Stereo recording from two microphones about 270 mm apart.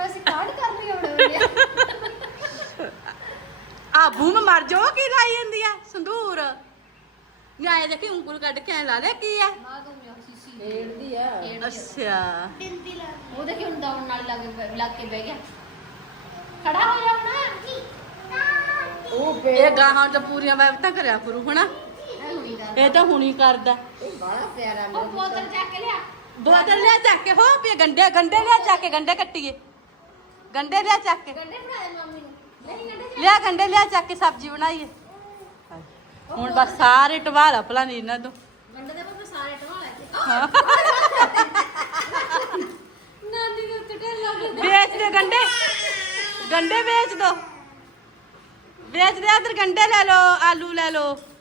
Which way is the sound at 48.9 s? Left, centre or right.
Centre.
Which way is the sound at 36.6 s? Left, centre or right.
Centre.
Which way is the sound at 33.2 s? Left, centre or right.
Centre.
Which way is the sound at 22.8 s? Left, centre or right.
Right.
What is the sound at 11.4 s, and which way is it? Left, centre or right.
A woman's voice, centre.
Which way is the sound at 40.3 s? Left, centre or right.
Centre.